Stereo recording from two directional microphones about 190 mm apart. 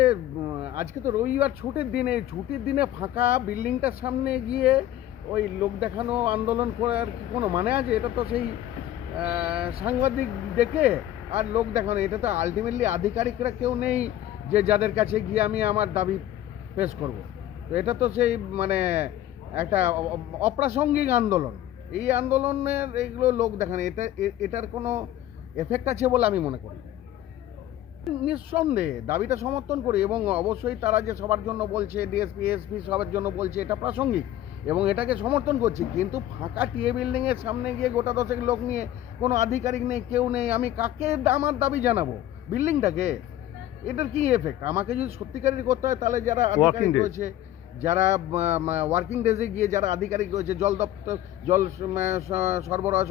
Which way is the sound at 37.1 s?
30° right (ahead or behind).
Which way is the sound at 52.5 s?
15° right (ahead or behind).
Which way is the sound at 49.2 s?
35° right (ahead or behind).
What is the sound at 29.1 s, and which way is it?
Speech, 15° right (ahead or behind).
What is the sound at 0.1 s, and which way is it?
Speech, 15° right (ahead or behind).